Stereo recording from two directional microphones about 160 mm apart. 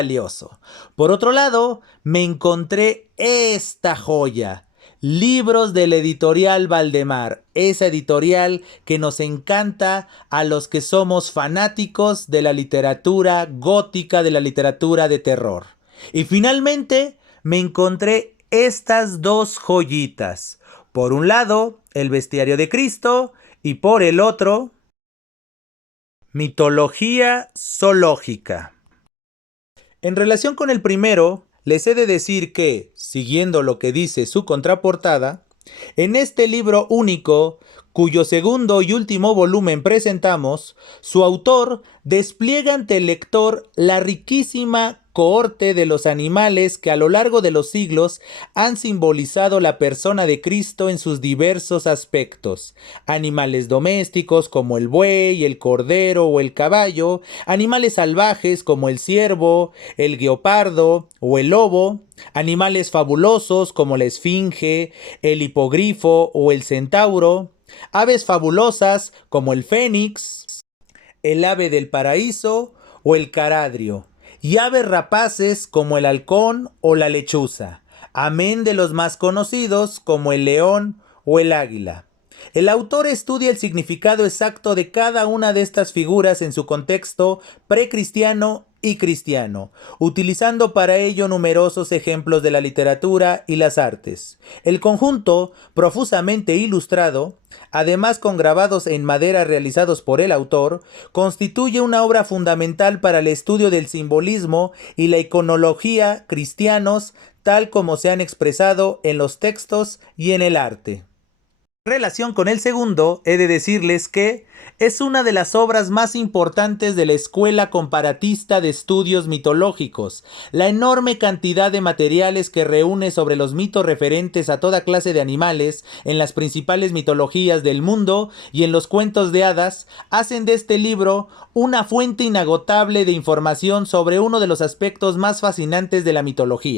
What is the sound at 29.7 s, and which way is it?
Speech, 30° left (ahead or behind).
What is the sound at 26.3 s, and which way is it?
Speech, 10° left (ahead or behind).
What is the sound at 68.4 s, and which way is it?
Speech, 25° left (ahead or behind).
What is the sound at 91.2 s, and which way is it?
Speech, 25° left (ahead or behind).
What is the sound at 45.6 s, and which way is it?
Speech, 30° left (ahead or behind).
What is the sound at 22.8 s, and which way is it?
Speech, 15° left (ahead or behind).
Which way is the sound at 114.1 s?
20° left (ahead or behind).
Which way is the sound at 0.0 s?
25° left (ahead or behind).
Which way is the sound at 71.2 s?
40° left (ahead or behind).